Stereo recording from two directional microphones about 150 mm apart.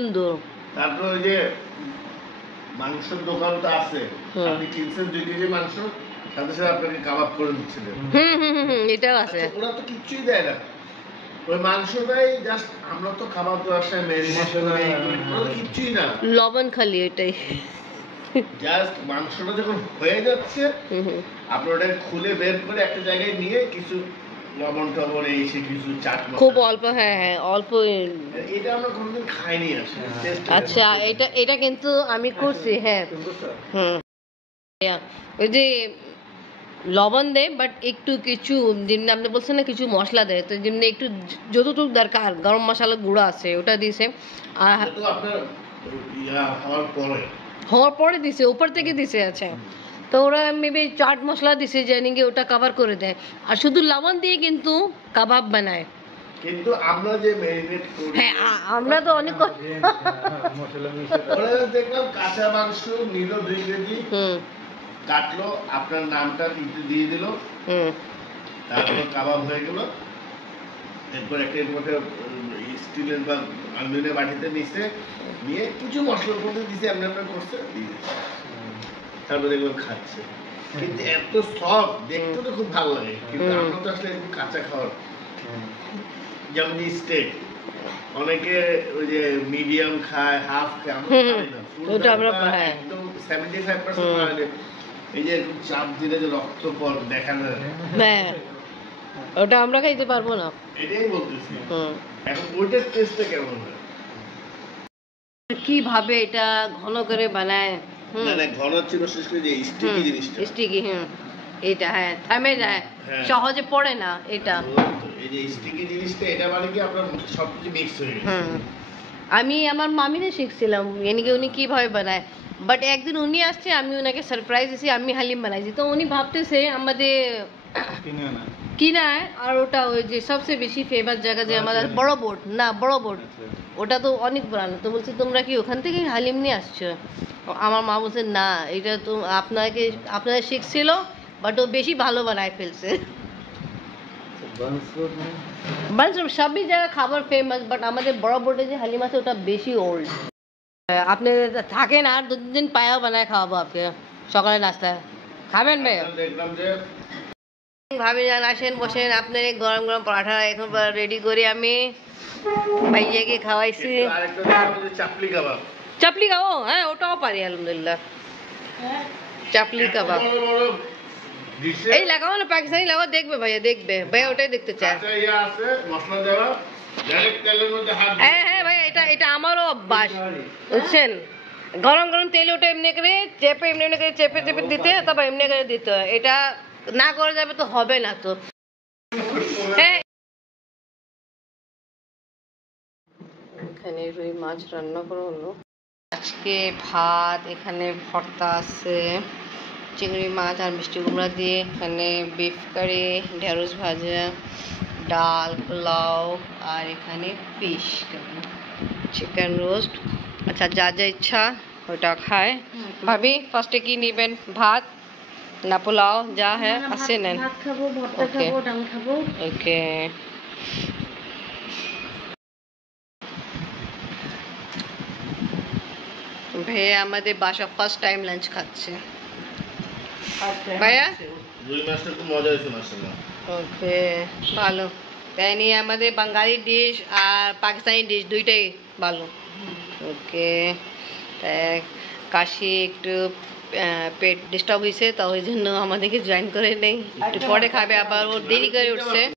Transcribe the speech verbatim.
সুন্দর। তারপর ওই যে মাংসের দোকান তো আছে, আপনি কিনছেন দুই কেজি মাংস, সাথে সাথে আপনাকে কাবাব করে দিচ্ছিলেন। হুম হুম হুম, এটাও আছে। ওরা তো কিচ্ছুই দেয় না, ওই মাংসটাই জাস্ট, আমরা তো কাবাব ব্যবসায় ম্যারিনেশন ওরা তো কিচ্ছুই না, লবণ খালি এটাই জাস্ট। মাংসটা যখন হয়ে যাচ্ছে আপনি ওটা খুলে বের করে একটা জায়গায় নিয়ে কিছু লবণ টবণ এসে কিছু চাট খুব অল্প, হ্যাঁ হ্যাঁ অল্প, এটা আমরা কোনোদিন খাইনি আসলে। আচ্ছা এটা এটা কিন্তু আমি করছি, হ্যাঁ হুম, ওই যে লবণ দেয় বাট একটু কিছু, যেমনি আপনি বলছেন না কিছু মশলা দেয়, তো যেমনি একটু যতটুকু দরকার গরম মশলা গুঁড়া আছে ওটা দিয়েছে, আর হওয়ার পরে দিছে, উপর থেকে দিছে। আচ্ছা তো ওরা মেবি চাট মশলা দিছে জানি কি ওটা কভার করে দেয়, আর শুধু লবণ দিয়ে কিন্তু কাবাব বানায়। কিন্তু আমরা যে ম্যারিনেট করি, হ্যাঁ আমরা তো অনেক মশলা মিশিয়ে, ওরা দেখলাম কাঁচা মাংস নিল দুই কেজি, হুম কাটলো, আপনার নামটা কিন্তু দিয়ে দিল, হুম তারপর কাবাব হয়ে গেল। এরপর একটা এরপরে স্টিলের বা আলুমিনিয়াম বাটিতে নিচে নিয়ে কিছু মশলার মধ্যে দিয়েছে, এমনি এমনি করছে দিয়ে তারপর দেখলাম খাচ্ছে। কিন্তু এত সফট দেখতে তো খুব ভালো লাগে, কিন্তু আমরা তো আসলে কাঁচা খাওয়ার, যেমন স্টেক অনেকে ওই যে মিডিয়াম খায়, হাফ খায়, আমরা খাই না, ওটা আমরা একদম সেভেন্টি ফাইভ পার্সেন্ট খাই। এই যে চাপ দিলে যে রক্ত পর দেখা যায়, হ্যাঁ ওটা আমরা খাইতে পারবো না, এটাই বলতেছি। এখন ওইটার টেস্টটা কেমন হয়, কিভাবে এটা ঘন করে বানায়, না না ঘন ছিল শেষ করে যে স্টিকি জিনিসটা, স্টিকি, হ্যাঁ এটা হ্যাঁ থামে যায়, সহজে পড়ে না এটা। এই যে স্টিকি জিনিসটা এটা মানে কি আপনার সবকিছু মিক্স হয়ে গেছে। আমি আমার মামিরে শিখছিলাম এনি কি উনি কিভাবে বানায়, বাট একদিন উনি আসছে, আমি ওনাকে সারপ্রাইজ দিয়েছি, আমি হালিম বানাইছি, তো উনি ভাবতেছে আমাদের কিনা, আর ওটা ওই যে সবচেয়ে বেশি ফেমাস জায়গা যে আমাদের বড় বোর্ড, না বড় বোর্ড ওটা তো অনেক পুরানো, তো বলছে তোমরা কি ওখান থেকে হালিম নিয়ে আসছো? আমার মা বলছে না এটা তো আপনাকে আপনারা শিখছিল, বাট ও বেশি ভালো বানায় ফেলছে। সবই জায়গা খাবার ফেমাস, বাট আমাদের বড় বোর্ডে যে হালিম আছে ওটা বেশি ওল্ড। আপনি থাকেন আর দু দিন পায়াও বানায় খাওয়াবো আপনি সকালে নাস্তা খাবেন ভাই। ভাবি যান আসেন বসেন, আপনার গরম গরম পরাঠা এখন রেডি করে আমি ভাইয়াকে খাওয়াইছি। চাপলি কাবাব, চাপলি কাবাব হ্যাঁ ওটাও পারি আলহামদুলিল্লাহ। চাপলি কাবাব এই লাগাও না, পাকিস্তানি লাগাও, দেখবে ভাইয়া দেখবে, ভাইয়া ওটাই দেখতে চায়। হ্যাঁ হ্যাঁ ভাইয়া এটা এটা আমারও অভ্যাস বুঝছেন, গরম গরম তেলে ওটা এমনি করে চেপে এমনি এমনি করে চেপে চেপে দিতে, তারপর এমনি করে দিতে হয়, এটা না করে যাবে তো হবে না। তো হ্যাঁ এখানে রুই মাছ রান্না করা হলো আজকে, ভাত এখানে ভর্তা আছে, চিংড়ি মাছ আর মিষ্টি কুমড়া দিয়ে, এখানে বিফ কারি, ঢেঁড়স ভাজা, ডাল, পোলাও, আর এখানে ফিশ চিকেন রোস্ট। আচ্ছা যা যা ইচ্ছা ওটা খায়। ভাবি ফার্স্টে কি নেবেন, ভাত না পোলাও, যা হ্যাঁ আছে নেন। ওকে ভাইয়া আমাদের বাসা ফার্স্ট টাইম লাঞ্চ খাচ্ছে। ভাইয়া রুই মাছটা খুব মজা হয়েছে মাশাআল্লাহ। ওকে ভালো, তাই নিয়ে আমাদের বাঙালি ডিশ আর পাকিস্তানি ডিশ দুইটাই ভালো। ওকে কাশি একটু পেট ডিস্টার্ব হয়েছে, তো ওই জন্য আমাদেরকে জয়েন করে নেই, একটু পরে খাবে, আবার ও দেরি করে উঠছে।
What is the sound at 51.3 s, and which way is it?
A man's voice, 75° left (ahead or behind).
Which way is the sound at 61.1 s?
25° left (ahead or behind).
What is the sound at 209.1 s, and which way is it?
A woman's voice, 5° left (ahead or behind).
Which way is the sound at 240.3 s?
10° right (ahead or behind).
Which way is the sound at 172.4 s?
10° right (ahead or behind).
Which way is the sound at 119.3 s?
10° left (ahead or behind).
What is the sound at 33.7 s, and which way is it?
Speech, 45° left (ahead or behind).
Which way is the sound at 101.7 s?
35° left (ahead or behind).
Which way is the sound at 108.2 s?
50° left (ahead or behind).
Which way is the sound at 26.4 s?
80° left.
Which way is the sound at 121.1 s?
10° left (ahead or behind).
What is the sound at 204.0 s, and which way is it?
Speech, 5° left (ahead or behind).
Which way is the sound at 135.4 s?
Centre (ahead or behind).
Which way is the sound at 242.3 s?
5° left (ahead or behind).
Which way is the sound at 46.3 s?
25° left (ahead or behind).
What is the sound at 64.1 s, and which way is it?
Speech, 30° left (ahead or behind).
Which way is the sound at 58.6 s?
20° left (ahead or behind).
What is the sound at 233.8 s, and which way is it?
A woman's voice, 5° right (ahead or behind).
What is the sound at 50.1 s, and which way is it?
A woman's voice, 10° left (ahead or behind).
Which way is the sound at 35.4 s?
55° left (ahead or behind).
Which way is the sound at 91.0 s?
55° left (ahead or behind).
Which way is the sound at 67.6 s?
55° left (ahead or behind).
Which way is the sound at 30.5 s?
40° left (ahead or behind).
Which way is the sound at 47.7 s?
90° left.